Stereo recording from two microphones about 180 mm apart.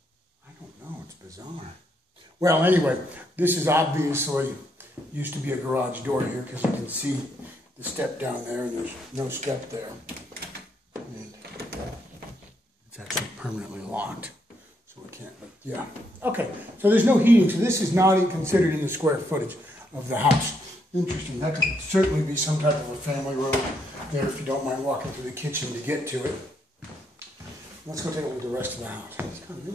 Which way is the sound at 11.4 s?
65° right (ahead or behind).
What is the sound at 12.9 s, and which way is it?
Door, 5° right (ahead or behind).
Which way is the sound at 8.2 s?
10° right (ahead or behind).